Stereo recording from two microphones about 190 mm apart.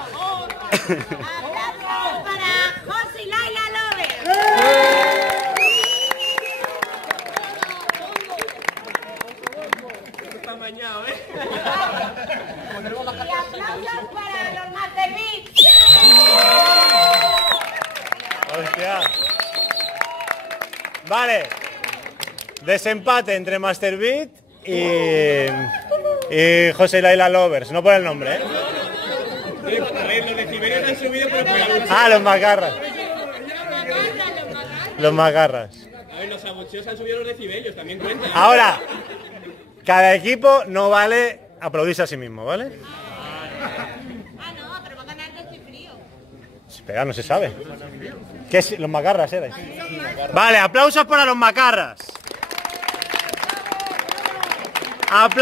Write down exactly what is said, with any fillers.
Aplausos para José y Laila Lover. Está mañado, ¿eh? Y aplausos para los Master Beats. Hostia. Vale. Desempate entre Master Beat y, y José y Laila Lovers. No por el nombre, ¿eh? Ah, los macarras. Los macarras. A ver, los abucheos han subido los decibelios, también cuenta. Ahora, cada equipo no vale aplaudirse a sí mismo, ¿vale? Ah, no, pero va a ganar el estoy frío. Espera, no se sabe. ¿Qué es? Los macarras, ¿eh? Vale, aplausos para los macarras. Aplausos.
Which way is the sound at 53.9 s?
35° left (ahead or behind).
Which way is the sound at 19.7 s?
15° left (ahead or behind).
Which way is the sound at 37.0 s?
40° left (ahead or behind).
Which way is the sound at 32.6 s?
35° left (ahead or behind).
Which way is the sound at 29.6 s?
45° left (ahead or behind).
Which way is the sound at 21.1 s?
Centre (ahead or behind).